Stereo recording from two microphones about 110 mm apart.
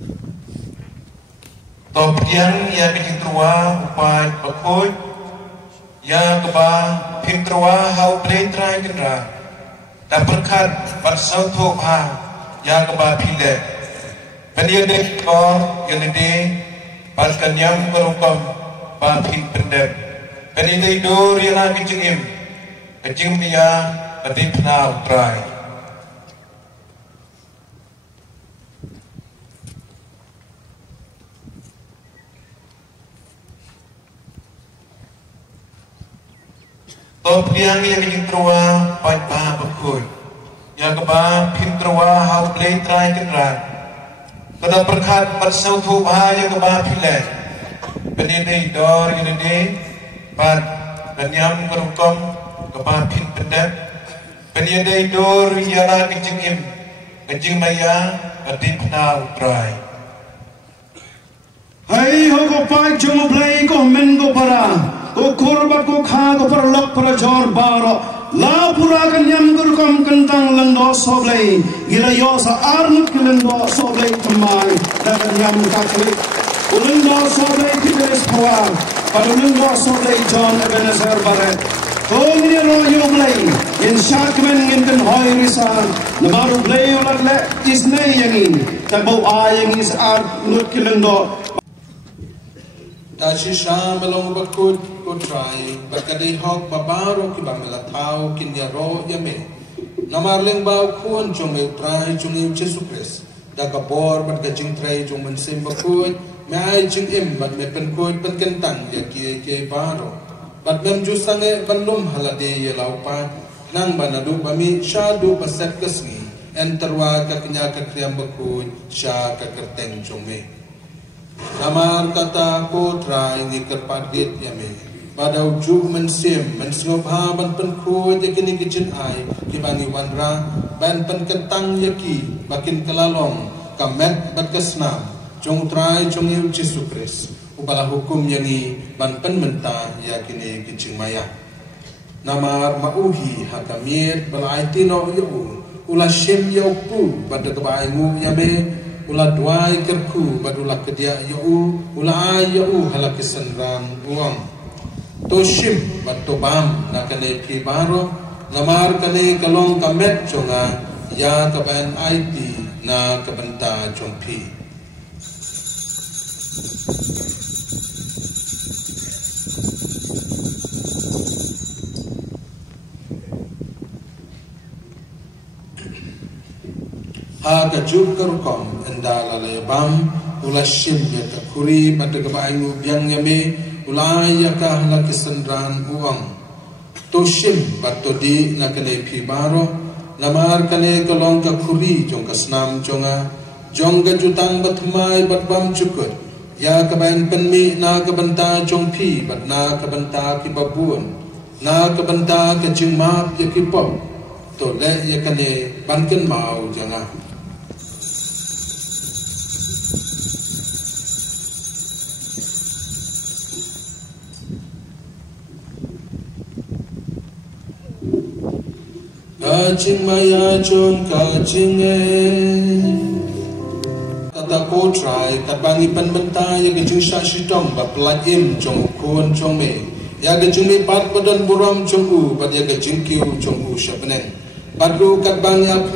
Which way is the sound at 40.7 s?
30° left (ahead or behind).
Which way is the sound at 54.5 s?
25° left (ahead or behind).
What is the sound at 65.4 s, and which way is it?
Speech, 25° left (ahead or behind).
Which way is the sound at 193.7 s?
25° left (ahead or behind).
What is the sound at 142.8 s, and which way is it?
A man's voice, 25° left (ahead or behind).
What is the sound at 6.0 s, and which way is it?
A man's voice, 25° left (ahead or behind).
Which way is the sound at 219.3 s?
25° left (ahead or behind).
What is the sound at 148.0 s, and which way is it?
A man's voice, 25° left (ahead or behind).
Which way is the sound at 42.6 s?
30° left (ahead or behind).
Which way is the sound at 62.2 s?
25° left (ahead or behind).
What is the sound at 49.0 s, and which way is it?
Speech, 25° left (ahead or behind).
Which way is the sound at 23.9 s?
25° left (ahead or behind).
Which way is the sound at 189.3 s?
25° left (ahead or behind).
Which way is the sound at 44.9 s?
25° left (ahead or behind).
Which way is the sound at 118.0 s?
25° left (ahead or behind).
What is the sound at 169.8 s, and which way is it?
Jingle bell, 30° left (ahead or behind).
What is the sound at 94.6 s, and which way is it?
A man's voice, 25° left (ahead or behind).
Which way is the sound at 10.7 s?
25° left (ahead or behind).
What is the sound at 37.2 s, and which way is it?
A man's voice, 25° left (ahead or behind).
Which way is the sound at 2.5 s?
25° left (ahead or behind).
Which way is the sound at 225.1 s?
25° left (ahead or behind).